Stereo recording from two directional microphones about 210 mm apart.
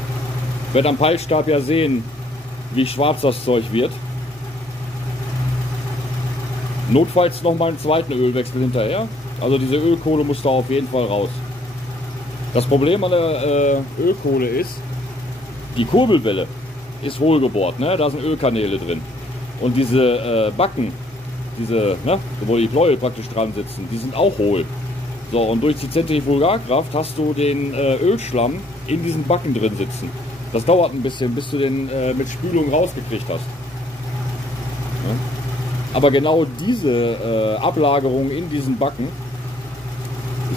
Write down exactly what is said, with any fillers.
Ich werde am Peilstab ja sehen, wie schwarz das Zeug wird. Notfalls nochmal einen zweiten Ölwechsel hinterher. Also diese Ölkohle muss da auf jeden Fall raus. Das Problem an der äh, Ölkohle ist, die Kurbelwelle ist hohlgebohrt, ne? Da sind Ölkanäle drin. Und diese äh, Backen, diese, ne? wo die Pleuel praktisch dran sitzen, die sind auch hohl. So, und durch die Zentrifugalkraft hast du den äh, Ölschlamm in diesen Backen drin sitzen. Das dauert ein bisschen, bis du den äh, mit Spülung rausgekriegt hast. Ja? Aber genau diese äh, Ablagerung in diesen Backen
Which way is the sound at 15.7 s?
25° left (ahead or behind).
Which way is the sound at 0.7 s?
30° left (ahead or behind).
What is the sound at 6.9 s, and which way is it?
Speech, 25° left (ahead or behind).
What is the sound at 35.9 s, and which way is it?
Speech, 25° left (ahead or behind).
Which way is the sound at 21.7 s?
30° left (ahead or behind).